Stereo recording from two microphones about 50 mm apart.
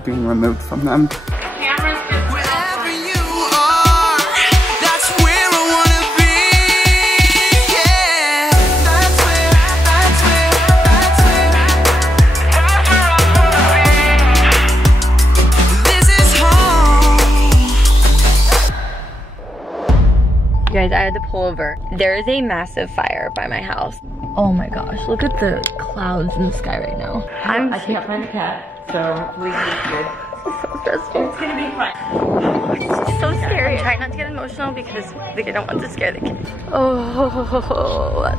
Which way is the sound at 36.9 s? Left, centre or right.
Centre.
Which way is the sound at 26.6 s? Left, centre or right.
Left.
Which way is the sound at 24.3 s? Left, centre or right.
Left.